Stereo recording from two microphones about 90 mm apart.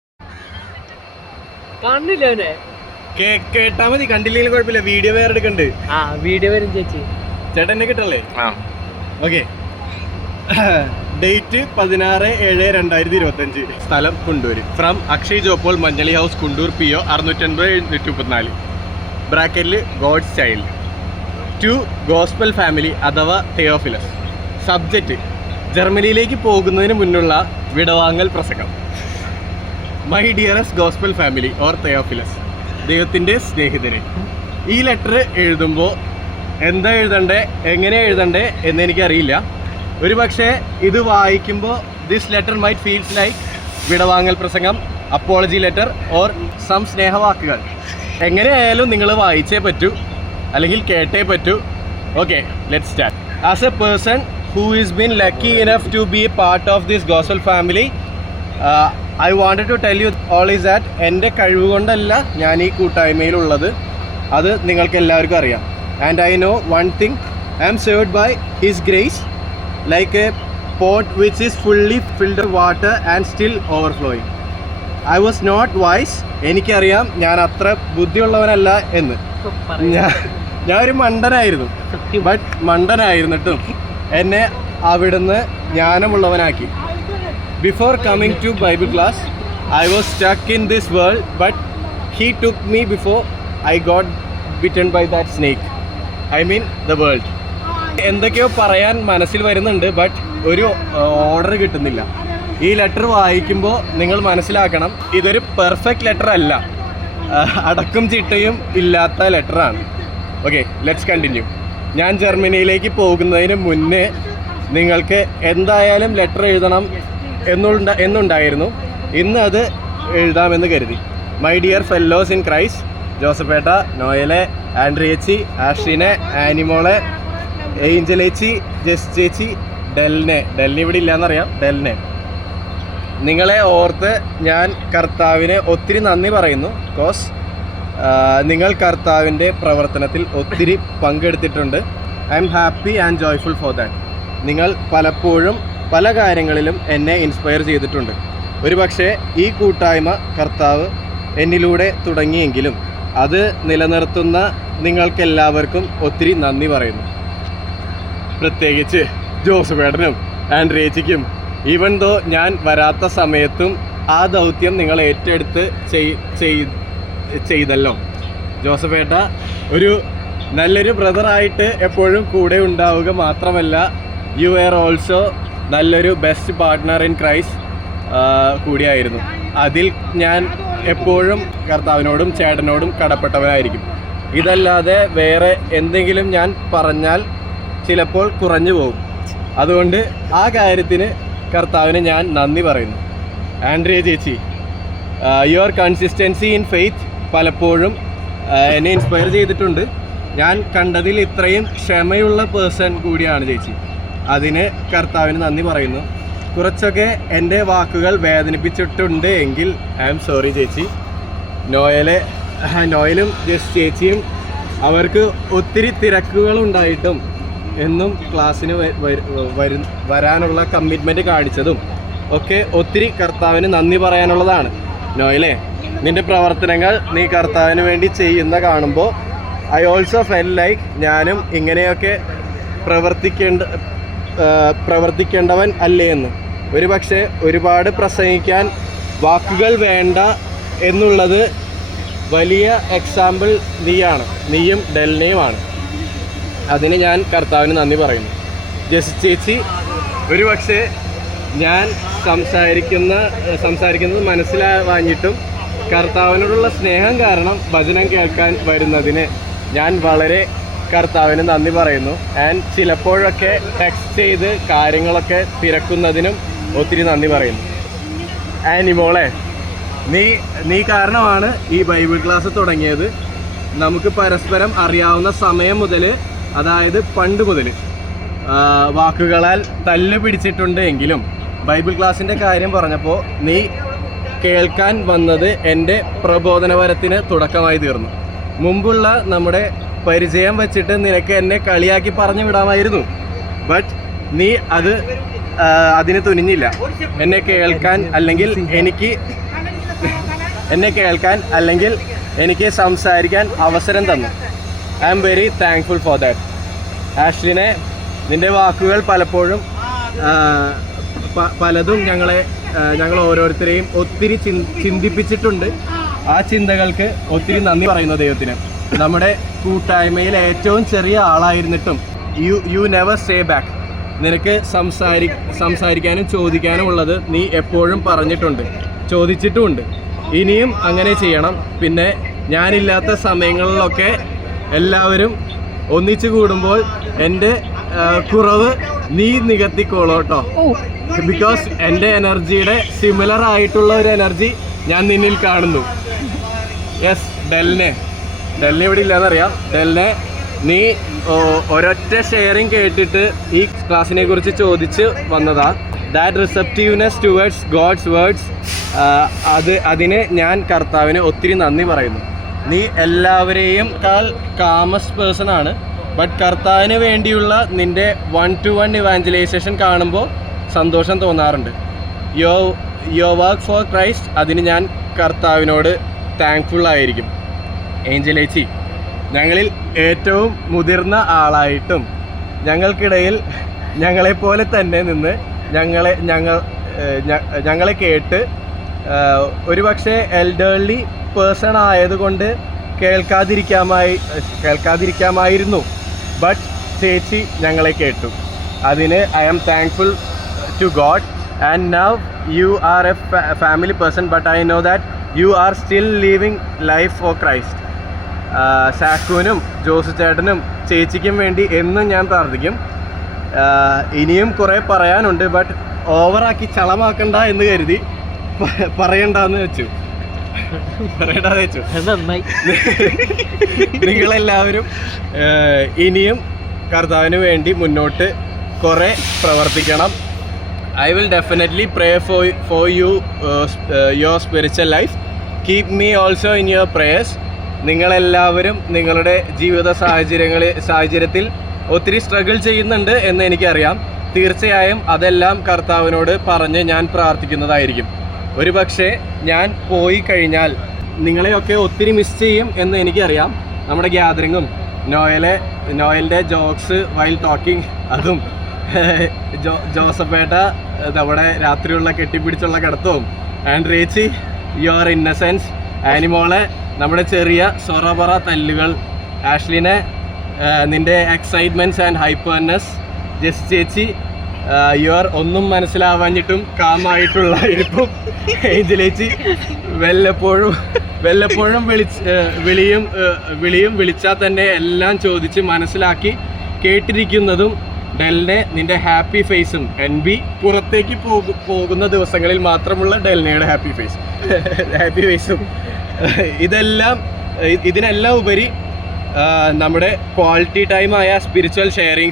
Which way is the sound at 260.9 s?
75° right (ahead or behind).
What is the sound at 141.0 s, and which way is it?
Speech, 50° right (ahead or behind).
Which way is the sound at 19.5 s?
60° right (ahead or behind).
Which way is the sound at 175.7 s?
90° right.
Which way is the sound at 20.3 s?
65° right (ahead or behind).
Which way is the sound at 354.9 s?
75° right (ahead or behind).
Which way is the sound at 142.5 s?
20° right (ahead or behind).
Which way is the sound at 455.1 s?
45° right (ahead or behind).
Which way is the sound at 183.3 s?
50° right (ahead or behind).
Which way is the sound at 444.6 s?
50° right (ahead or behind).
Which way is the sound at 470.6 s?
55° right (ahead or behind).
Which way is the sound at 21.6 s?
65° right (ahead or behind).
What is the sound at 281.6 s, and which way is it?
A man's voice, 45° right (ahead or behind).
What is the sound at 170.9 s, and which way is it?
Speech, 90° right.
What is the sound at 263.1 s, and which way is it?
Vehicle, 45° right (ahead or behind).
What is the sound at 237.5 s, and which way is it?
Speech, 40° right (ahead or behind).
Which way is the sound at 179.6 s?
70° right (ahead or behind).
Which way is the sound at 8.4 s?
30° right (ahead or behind).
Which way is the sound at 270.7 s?
30° right (ahead or behind).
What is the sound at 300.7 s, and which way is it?
Speech, 65° right (ahead or behind).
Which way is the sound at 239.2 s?
85° right.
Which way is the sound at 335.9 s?
65° right (ahead or behind).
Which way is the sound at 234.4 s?
65° right (ahead or behind).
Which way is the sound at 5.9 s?
10° right (ahead or behind).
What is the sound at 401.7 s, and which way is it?
Speech, 90° right.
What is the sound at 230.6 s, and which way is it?
Speech, 35° right (ahead or behind).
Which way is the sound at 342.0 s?
70° right (ahead or behind).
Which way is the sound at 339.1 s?
65° right (ahead or behind).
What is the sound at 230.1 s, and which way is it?
Speech, 25° right (ahead or behind).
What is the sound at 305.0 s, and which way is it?
Speech, 60° right (ahead or behind).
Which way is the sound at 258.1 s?
55° right (ahead or behind).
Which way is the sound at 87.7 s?
65° right (ahead or behind).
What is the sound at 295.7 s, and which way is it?
Speech, 35° right (ahead or behind).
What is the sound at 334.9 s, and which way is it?
Speech, 55° right (ahead or behind).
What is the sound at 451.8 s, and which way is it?
Speech, 50° right (ahead or behind).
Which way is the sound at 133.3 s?
40° right (ahead or behind).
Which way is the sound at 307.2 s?
75° right (ahead or behind).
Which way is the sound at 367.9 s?
50° right (ahead or behind).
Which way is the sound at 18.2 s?
65° right (ahead or behind).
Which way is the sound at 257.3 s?
90° right.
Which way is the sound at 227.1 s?
45° right (ahead or behind).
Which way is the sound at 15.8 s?
90° right.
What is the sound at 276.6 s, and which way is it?
A man's voice, 50° right (ahead or behind).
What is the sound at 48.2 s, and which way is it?
Speech, 60° right (ahead or behind).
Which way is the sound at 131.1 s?
30° right (ahead or behind).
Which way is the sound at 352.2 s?
40° right (ahead or behind).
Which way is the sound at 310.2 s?
55° right (ahead or behind).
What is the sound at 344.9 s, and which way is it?
Speech, 75° right (ahead or behind).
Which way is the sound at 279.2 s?
70° right (ahead or behind).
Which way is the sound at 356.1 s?
75° right (ahead or behind).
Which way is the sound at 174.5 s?
55° right (ahead or behind).